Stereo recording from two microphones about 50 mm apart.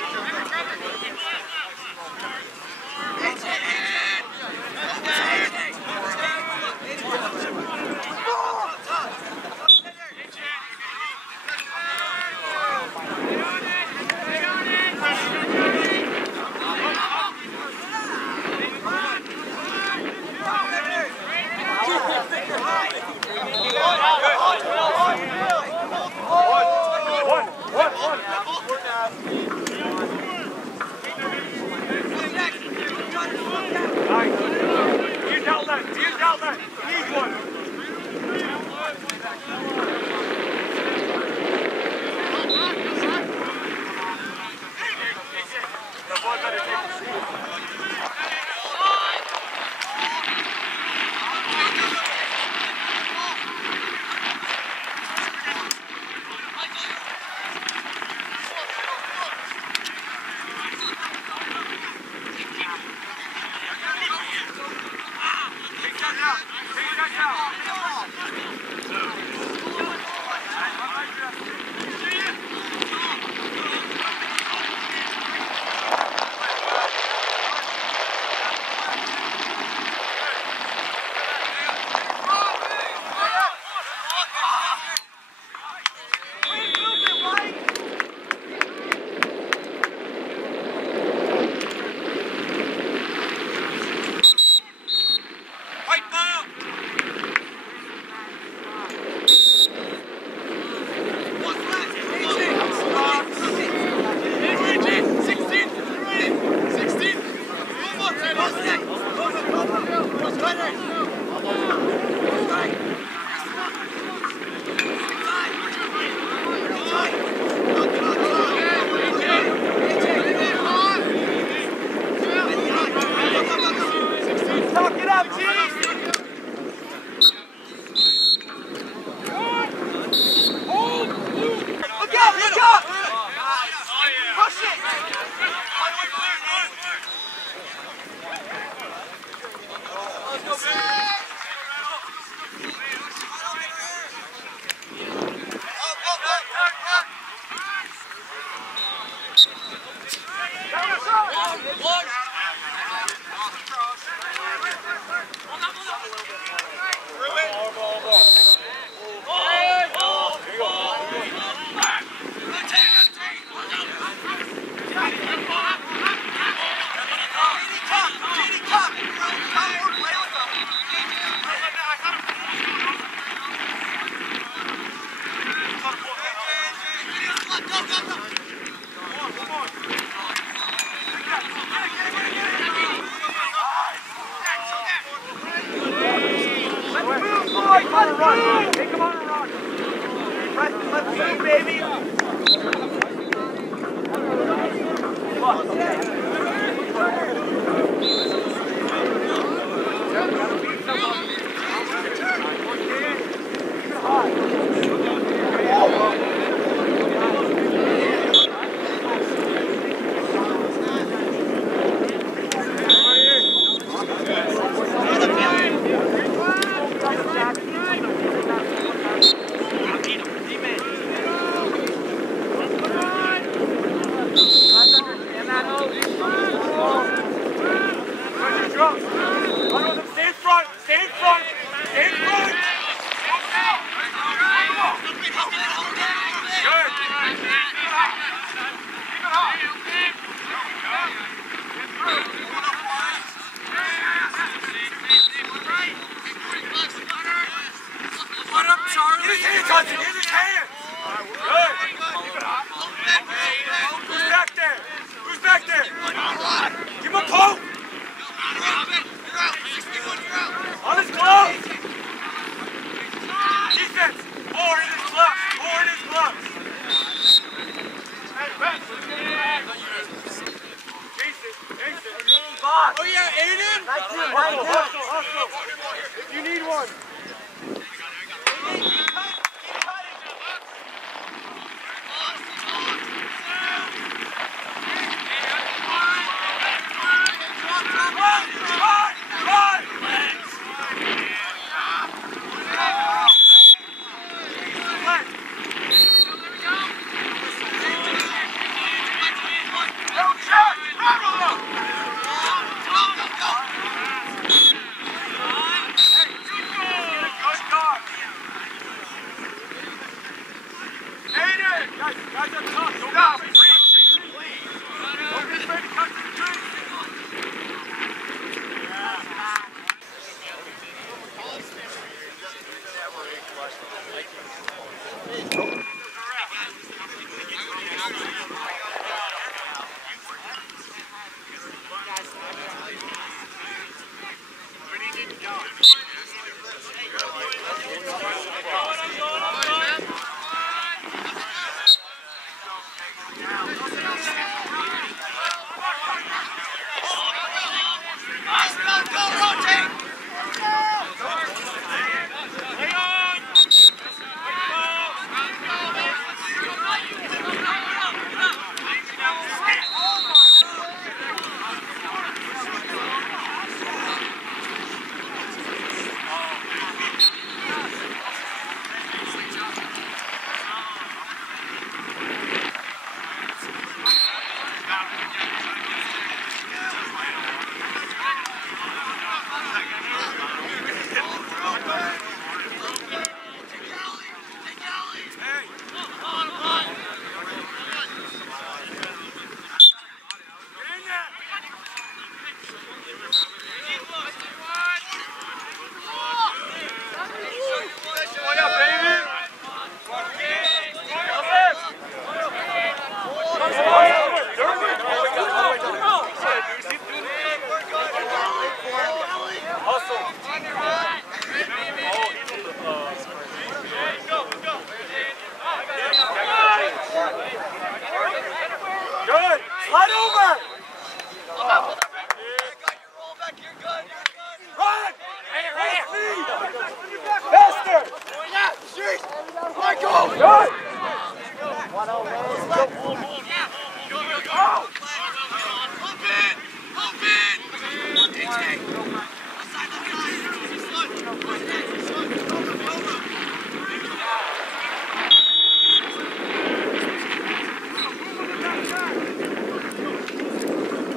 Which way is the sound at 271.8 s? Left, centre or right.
Right.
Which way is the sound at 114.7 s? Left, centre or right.
Centre.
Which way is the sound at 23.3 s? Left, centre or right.
Left.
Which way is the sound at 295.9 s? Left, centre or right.
Right.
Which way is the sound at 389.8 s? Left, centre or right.
Right.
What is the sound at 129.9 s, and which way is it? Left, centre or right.
Vehicle, left.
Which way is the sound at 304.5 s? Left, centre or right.
Right.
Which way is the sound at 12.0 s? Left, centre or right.
Left.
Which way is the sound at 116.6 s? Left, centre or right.
Centre.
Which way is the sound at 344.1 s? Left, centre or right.
Centre.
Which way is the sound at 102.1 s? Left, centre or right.
Centre.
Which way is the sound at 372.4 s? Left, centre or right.
Left.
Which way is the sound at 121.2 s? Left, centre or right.
Centre.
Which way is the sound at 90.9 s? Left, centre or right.
Right.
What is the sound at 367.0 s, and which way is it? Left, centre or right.
Duck, left.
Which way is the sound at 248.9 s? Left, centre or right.
Right.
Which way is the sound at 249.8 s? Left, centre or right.
Centre.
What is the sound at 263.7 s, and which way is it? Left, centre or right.
Vehicle, right.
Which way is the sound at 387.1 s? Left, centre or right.
Centre.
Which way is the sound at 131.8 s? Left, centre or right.
Right.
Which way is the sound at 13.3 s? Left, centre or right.
Left.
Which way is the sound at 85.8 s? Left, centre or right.
Right.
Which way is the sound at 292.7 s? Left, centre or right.
Right.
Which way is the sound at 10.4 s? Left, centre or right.
Centre.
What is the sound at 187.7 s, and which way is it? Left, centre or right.
Boat, centre.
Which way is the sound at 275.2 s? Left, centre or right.
Right.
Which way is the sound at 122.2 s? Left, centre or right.
Centre.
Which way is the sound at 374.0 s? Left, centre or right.
Left.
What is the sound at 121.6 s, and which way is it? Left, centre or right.
Boat, right.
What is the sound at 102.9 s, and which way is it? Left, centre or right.
Vehicle, centre.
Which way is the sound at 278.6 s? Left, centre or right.
Right.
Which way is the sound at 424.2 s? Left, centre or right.
Centre.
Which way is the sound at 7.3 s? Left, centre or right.
Right.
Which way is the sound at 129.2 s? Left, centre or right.
Left.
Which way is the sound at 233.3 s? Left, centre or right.
Centre.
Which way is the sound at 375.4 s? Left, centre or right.
Centre.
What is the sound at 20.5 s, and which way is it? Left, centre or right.
Boat, left.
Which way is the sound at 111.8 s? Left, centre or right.
Centre.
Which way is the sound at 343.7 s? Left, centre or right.
Right.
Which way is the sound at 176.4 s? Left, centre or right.
Right.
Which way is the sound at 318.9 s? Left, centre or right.
Right.